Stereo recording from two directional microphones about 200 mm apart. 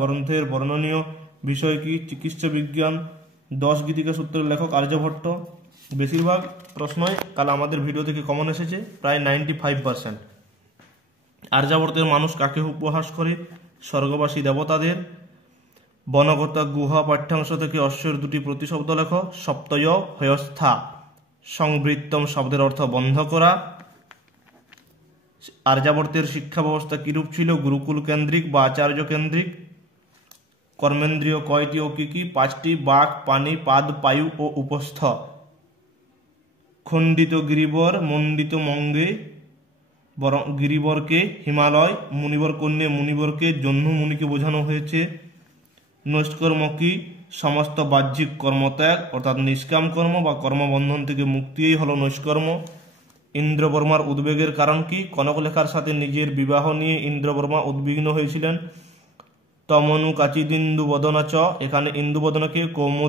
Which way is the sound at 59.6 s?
30° right (ahead or behind).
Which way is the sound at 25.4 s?
25° right (ahead or behind).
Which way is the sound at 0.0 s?
35° right (ahead or behind).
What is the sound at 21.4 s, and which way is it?
A man's voice, 30° right (ahead or behind).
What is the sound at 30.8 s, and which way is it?
A man's voice, 30° right (ahead or behind).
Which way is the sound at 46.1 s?
35° right (ahead or behind).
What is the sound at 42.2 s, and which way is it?
A man's voice, 35° right (ahead or behind).